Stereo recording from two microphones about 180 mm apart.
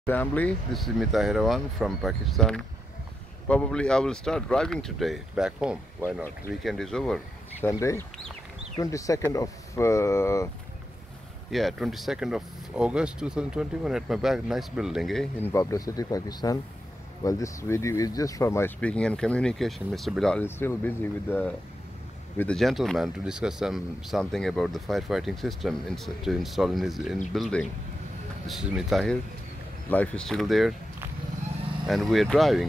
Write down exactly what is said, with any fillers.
Family, this is Mita Herawan from Pakistan. Probably I will start driving today back home. Why not? Weekend is over. Sunday, twenty-second of uh, yeah, twenty-second of August two thousand twenty-one. At my back, nice building, eh, in Babda City, Pakistan. Well, this video is just for my speaking and communication. Mister Bilal is still busy with the with the gentleman to discuss some something about the firefighting system in, to install in his in building. This is Mitahir. Life is still there, and we are driving.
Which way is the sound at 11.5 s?
Centre (ahead or behind).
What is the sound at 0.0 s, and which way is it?
Speech, 10° left (ahead or behind).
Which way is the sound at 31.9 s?
Centre (ahead or behind).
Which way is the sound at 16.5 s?
20° left (ahead or behind).